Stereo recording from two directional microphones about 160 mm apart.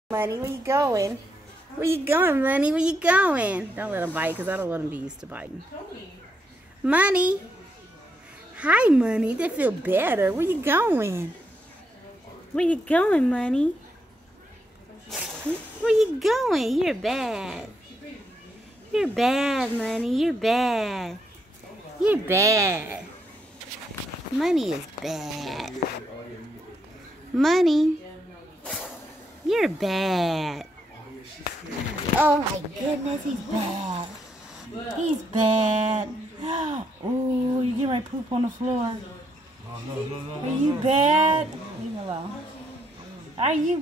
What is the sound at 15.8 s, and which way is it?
Speech, 5° right (ahead or behind).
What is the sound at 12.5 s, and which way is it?
A woman's voice, 10° left (ahead or behind).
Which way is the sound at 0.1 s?
15° right (ahead or behind).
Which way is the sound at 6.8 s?
10° right (ahead or behind).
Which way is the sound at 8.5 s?
10° right (ahead or behind).